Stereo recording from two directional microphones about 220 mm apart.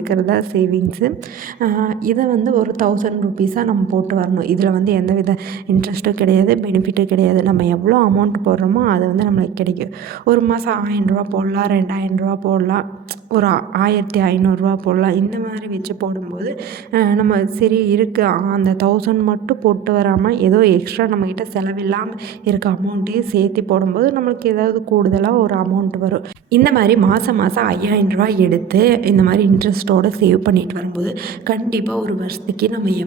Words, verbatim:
இருக்கிறதா சேவிங்ஸு. இதை வந்து ஒரு தௌசண்ட் ருபீஸாக நம்ம போட்டு வரணும். இதில் வந்து எந்த வித இன்ட்ரெஸ்ட்டும் கிடையாது, பெனிஃபிட்டும் கிடையாது. நம்ம எவ்வளோ அமௌண்ட் போடுறோமோ அது வந்து நம்மளுக்கு கிடைக்கும். ஒரு மாதம் ஆயிரரூவா போடலாம், ரெண்டாயிரரூவா போடலாம், ஒரு ஆயிரத்தி ஐநூறுரூவா போடலாம். இந்த மாதிரி வச்சு போடும்போது நம்ம சரி இருக்குது, அந்த தௌசண்ட் மட்டும் போட்டு வராமல் ஏதோ எக்ஸ்ட்ரா நம்மக்கிட்ட செலவில்லாமல் இருக்க அமௌண்ட்டையும் சேர்த்து போடும்போது நம்மளுக்கு ஏதாவது கூடுதலாக ஒரு அமௌண்ட் வரும். இந்த மாதிரி மாதம் மாதம் ஐயாயிரம் ரூபாய் எடுத்து இந்த மாதிரி இன்ட்ரெஸ்ட்டோடு சேவ் பண்ணிட்டு வரும்போது கண்டிப்பாக ஒரு வருஷத்துக்கு நம்ம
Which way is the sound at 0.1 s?
45° right (ahead or behind).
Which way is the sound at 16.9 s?
45° right (ahead or behind).